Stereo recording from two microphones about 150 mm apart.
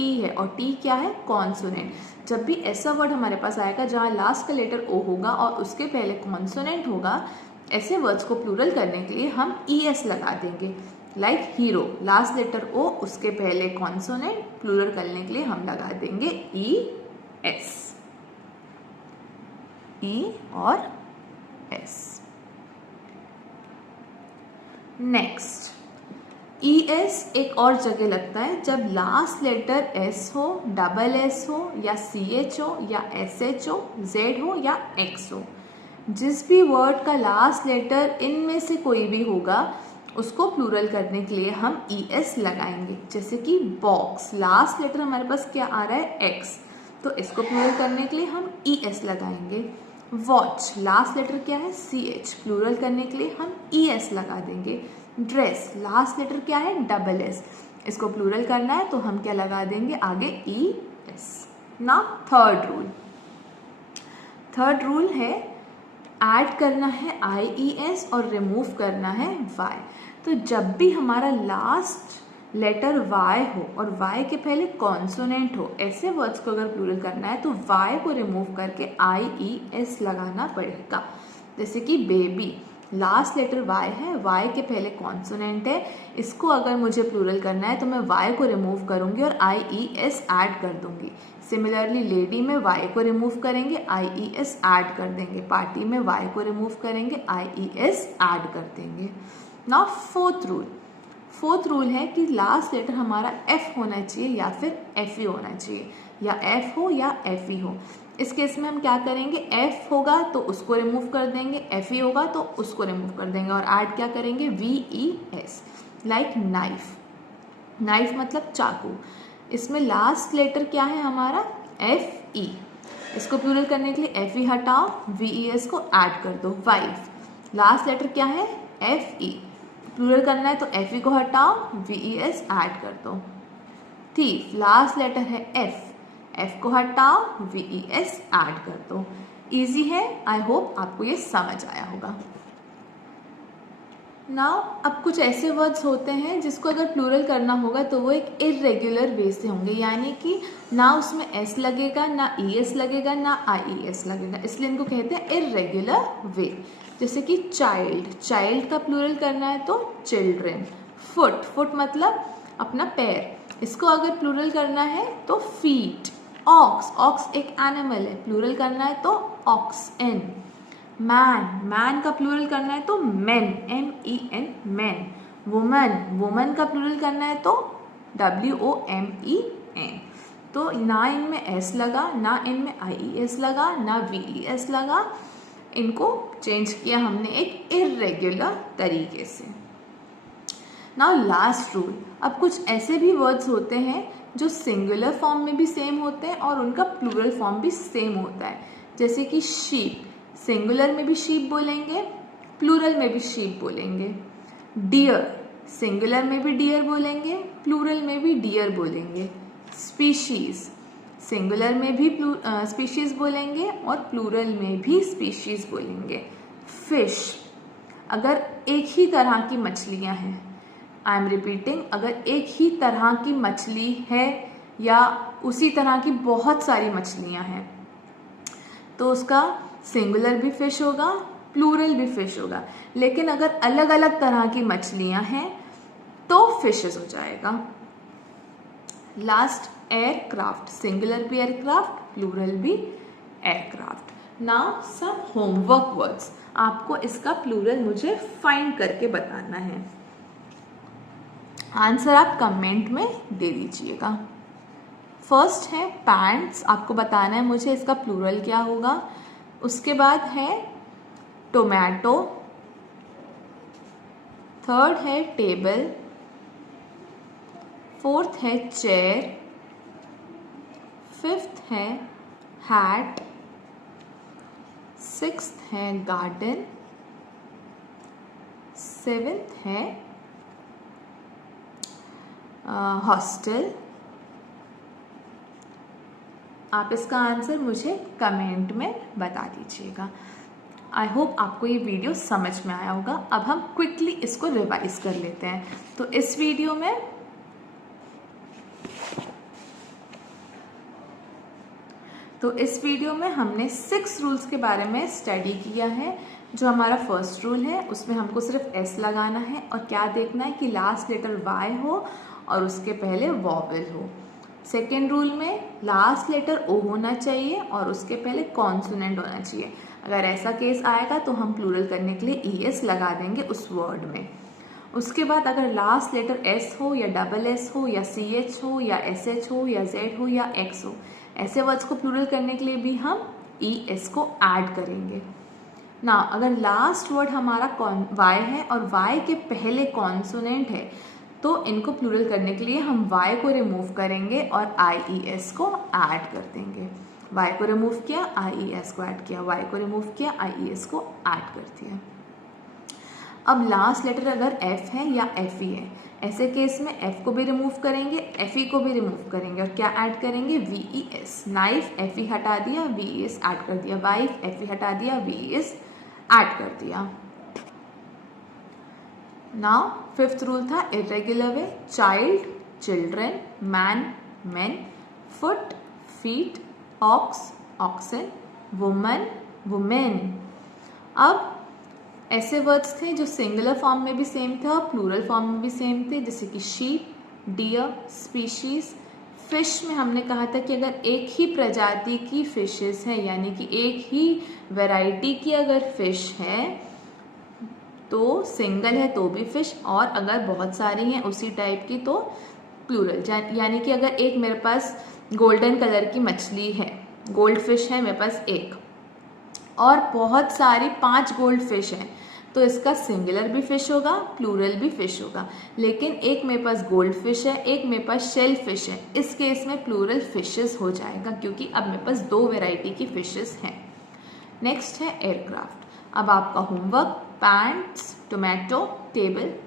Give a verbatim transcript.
T है और T क्या है, कॉन्सोनेंट। जब भी ऐसा वर्ड हमारे पास आएगा जहाँ लास्ट का लेटर ओ होगा और उसके पहले कॉन्सोनेंट होगा, ऐसे वर्ड्स को प्लूरल करने के लिए हम ई एस लगा देंगे। लाइक हीरो, लास्ट लेटर ओ, उसके पहले कॉन्सोनेंट, प्लूरल करने के लिए हम लगा देंगे ई एस, ई और एस। नेक्स्ट, ई एस एक और जगह लगता है जब लास्ट लेटर एस हो, डबल एस हो या सी एच हो या एस एच हो, जेड हो या एक्स हो। जिस भी वर्ड का लास्ट लेटर इनमें से कोई भी होगा उसको प्लूरल करने के लिए हम ई एस लगाएंगे। जैसे कि बॉक्स, लास्ट लेटर हमारे पास क्या आ रहा है, एक्स, तो इसको प्लूरल करने के लिए हम ई एस लगाएंगे। वॉच, लास्ट लेटर क्या है, सी एच, प्लूरल करने के लिए हम ई एस लगा देंगे। ड्रेस, लास्ट लेटर क्या है, डबल एस, इसको प्लूरल करना है तो हम क्या लगा देंगे आगे, E S. Now third rule, third rule है ऐड करना है आई ई एस और रिमूव करना है वाई। तो जब भी हमारा लास्ट लेटर वाई हो और वाई के पहले कॉन्सोनेंट हो, ऐसे वर्ड्स को अगर प्लूरल करना है तो वाई को रिमूव करके आई ई एस लगाना पड़ेगा। जैसे कि बेबी, लास्ट लेटर वाई है, वाई के पहले कॉन्सोनेंट है, इसको अगर मुझे प्लूरल करना है तो मैं वाई को रिमूव करूंगी और आई ई एस ऐड कर दूंगी। सिमिलरली लेडी में वाई को रिमूव करेंगे, आई ई एस ऐड कर देंगे। पार्टी में वाई को रिमूव करेंगे, आई ई एस ऐड कर देंगे। Now fourth rule, fourth rule है कि लास्ट लेटर हमारा एफ होना चाहिए या फिर एफ ई होना चाहिए, या एफ हो या एफ ई हो। इस केस में हम क्या करेंगे, एफ होगा तो उसको रिमूव कर देंगे, एफ ई होगा तो उसको रिमूव कर देंगे और ऐड क्या करेंगे, V E S. Like knife, knife मतलब चाकू, इसमें लास्ट लेटर क्या है हमारा, एफ ई, इसको प्लूरल करने के लिए एफ ई हटाओ, वी ई एस को ऐड कर दो। वाइफ, लास्ट लेटर क्या है, एफ ई, प्लूरल करना है तो एफ ई को हटाओ, वी ई एस ऐड कर दो। थीफ, लास्ट लेटर है एफ, एफ को हटाओ, वी ई एस ऐड कर दो। इजी है, आई होप आपको ये समझ आया होगा। नाउ अब कुछ ऐसे वर्ड्स होते हैं जिसको अगर प्लूरल करना होगा तो वो एक इरेग्युलर वे से होंगे, यानी कि ना उसमें एस लगेगा, ना ई एस लगेगा, ना आई ई एस लगेगा, इसलिए इनको कहते हैं इरेग्युलर वे। जैसे कि चाइल्ड, चाइल्ड का प्लूरल करना है तो चिल्ड्रेन। फुट, फुट मतलब अपना पैर, इसको अगर प्लूरल करना है तो फीट। ऑक्स, ऑक्स एक एनिमल है, प्लूरल करना है तो ऑक्सन। मैन, मैन का प्लूरल करना है तो main, M E N, man. Woman, woman का प्लूरल करना है तो W O M E N. तो ना इनमें एस लगा, ना इनमें आई ई एस लगा, ना वी ई एस लगा, इनको चेंज किया हमने एक इरेग्युलर तरीके से। नाउ लास्ट रूल, अब कुछ ऐसे भी वर्ड्स होते हैं जो सिंगुलर फॉर्म में भी सेम होते हैं और उनका प्लूरल फॉर्म भी सेम होता है। जैसे कि शीप, सिंगुलर में भी शीप बोलेंगे, प्लूरल में भी शीप बोलेंगे। डियर, सिंगुलर में भी डियर बोलेंगे, प्लूरल में भी डियर बोलेंगे। स्पीशीज, सिंगुलर में भी स्पीशीज बोलेंगे और प्लूरल में भी स्पीशीज बोलेंगे। फिश, अगर एक ही तरह की मछलियां हैं, आई एम रिपीटिंग, अगर एक ही तरह की मछली है या उसी तरह की बहुत सारी मछलियां हैं, तो उसका सिंगुलर भी फिश होगा, प्लूरल भी फिश होगा। लेकिन अगर अलग अलग तरह की मछलियां हैं तो फिशेस हो जाएगा। लास्ट, एयरक्राफ्ट, सिंगुलर भी एयरक्राफ्ट, प्लूरल भी aircraft. Now some homework words, आपको इसका प्लूरल मुझे फाइंड करके बताना है। आंसर आप कमेंट में दे दीजिएगा। फर्स्ट है पैंट्स, आपको बताना है मुझे इसका प्लूरल क्या होगा। उसके बाद है टोमेटो, थर्ड है टेबल, फोर्थ है चेयर, फिफ्थ है हैट, सिक्स्थ है गार्डन, सेवेंथ है हॉस्टल। आप इसका आंसर मुझे कमेंट में बता दीजिएगा। आई होप आपको ये वीडियो समझ में आया होगा। अब हम क्विकली इसको रिवाइज कर लेते हैं। तो इस वीडियो में तो इस वीडियो में हमने सिक्स रूल्स के बारे में स्टडी किया है। जो हमारा फर्स्ट रूल है उसमें हमको सिर्फ एस लगाना है और क्या देखना है कि लास्ट लेटर वाई हो और उसके पहले वॉवेल हो। सेकेंड रूल में लास्ट लेटर ओ होना चाहिए और उसके पहले कॉन्सोनेंट होना चाहिए। अगर ऐसा केस आएगा तो हम प्लूरल करने के लिए ई एस लगा देंगे उस वर्ड में। उसके बाद अगर लास्ट लेटर एस हो या डबल एस हो या सी एच हो या एस एच हो या जेड हो या एक्स हो, ऐसे वर्ड्स को प्लूरल करने के लिए भी हम ई एस को ऐड करेंगे ना। अगर लास्ट वर्ड हमारा वाई है और वाई के पहले कॉन्सोनेंट है तो इनको प्लूरल करने के लिए हम वाई को रिमूव करेंगे और आई ई एस को ऐड कर देंगे। वाई को रिमूव किया, आई ई एस को ऐड किया, वाई को रिमूव किया, आई ई एस को ऐड कर दिया। अब लास्ट लेटर अगर एफ है या एफ ई है, ऐसे केस में एफ को भी रिमूव करेंगे, एफ ई को भी रिमूव करेंगे और क्या ऐड करेंगे, V E S. Knife, F E हटा दिया, वी ई एस ऐड कर दिया। वाइफ, एफ ई हटा दिया, वी ई एस ऐड कर दिया। नाउ फिफ्थ रूल था इरेगुलर वे, child, children, man, main, foot, feet, aux, oxen, woman, women. अब ऐसे वर्ड्स थे जो सिंगुलर फॉर्म में भी सेम थे और प्लूरल फॉर्म में भी सेम थे, जैसे कि शीप, डियर, स्पीशीज। फिश में हमने कहा था कि अगर एक ही प्रजाति की फिशेस है यानी कि एक ही वैरायटी की अगर फिश है तो सिंगल है तो भी फिश, और अगर बहुत सारी हैं उसी टाइप की तो प्लूरल। यानी कि अगर एक मेरे पास गोल्डन कलर की मछली है, गोल्ड फिश है मेरे पास एक, और बहुत सारी पांच गोल्ड फिश हैं तो इसका सिंगुलर भी फिश होगा, प्लूरल भी फिश होगा। लेकिन एक मेरे पास गोल्ड फिश है, एक मेरे पास शेल फिश है, इस केस में प्लूरल फिशेस हो जाएगा क्योंकि अब मेरे पास दो वैरायटी की फिशेस हैं। नेक्स्ट है एयरक्राफ्ट। अब आपका होमवर्क पैंट्स, टोमेटो, टेबल,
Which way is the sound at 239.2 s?
25° left (ahead or behind).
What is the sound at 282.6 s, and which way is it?
A woman's voice, 25° left (ahead or behind).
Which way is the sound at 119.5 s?
25° left (ahead or behind).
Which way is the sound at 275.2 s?
25° left (ahead or behind).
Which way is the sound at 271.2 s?
30° left (ahead or behind).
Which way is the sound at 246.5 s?
15° left (ahead or behind).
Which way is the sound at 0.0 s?
25° left (ahead or behind).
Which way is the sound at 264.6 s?
25° left (ahead or behind).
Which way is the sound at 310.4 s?
20° left (ahead or behind).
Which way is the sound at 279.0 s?
25° left (ahead or behind).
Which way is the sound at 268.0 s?
25° left (ahead or behind).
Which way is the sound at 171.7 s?
10° left (ahead or behind).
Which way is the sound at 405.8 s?
30° left (ahead or behind).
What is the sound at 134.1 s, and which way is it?
A woman's voice, 25° left (ahead or behind).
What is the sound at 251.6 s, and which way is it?
A woman's voice, 25° left (ahead or behind).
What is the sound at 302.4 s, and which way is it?
A woman's voice, 15° left (ahead or behind).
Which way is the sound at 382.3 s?
25° left (ahead or behind).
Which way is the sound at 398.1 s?
30° left (ahead or behind).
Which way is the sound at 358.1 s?
20° left (ahead or behind).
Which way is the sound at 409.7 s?
30° left (ahead or behind).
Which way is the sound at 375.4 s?
25° left (ahead or behind).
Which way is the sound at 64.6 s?
15° left (ahead or behind).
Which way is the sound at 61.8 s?
15° left (ahead or behind).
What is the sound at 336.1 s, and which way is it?
A woman's voice, 20° left (ahead or behind).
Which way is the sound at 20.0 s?
15° left (ahead or behind).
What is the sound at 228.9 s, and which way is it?
A woman's voice, 20° left (ahead or behind).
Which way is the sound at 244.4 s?
30° left (ahead or behind).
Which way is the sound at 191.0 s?
25° left (ahead or behind).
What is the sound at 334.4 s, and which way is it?
A woman's voice, 20° left (ahead or behind).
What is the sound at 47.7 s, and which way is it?
A woman's voice, 20° left (ahead or behind).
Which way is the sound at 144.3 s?
20° left (ahead or behind).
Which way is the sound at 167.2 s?
30° left (ahead or behind).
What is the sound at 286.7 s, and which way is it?
A woman's voice, 20° left (ahead or behind).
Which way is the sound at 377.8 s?
25° left (ahead or behind).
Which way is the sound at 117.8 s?
25° left (ahead or behind).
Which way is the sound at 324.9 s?
20° left (ahead or behind).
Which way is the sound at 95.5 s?
20° left (ahead or behind).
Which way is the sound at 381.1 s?
25° left (ahead or behind).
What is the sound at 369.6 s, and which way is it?
A woman's voice, 25° left (ahead or behind).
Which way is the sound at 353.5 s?
20° left (ahead or behind).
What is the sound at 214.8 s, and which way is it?
A woman's voice, 20° left (ahead or behind).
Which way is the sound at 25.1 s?
15° left (ahead or behind).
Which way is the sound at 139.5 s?
15° left (ahead or behind).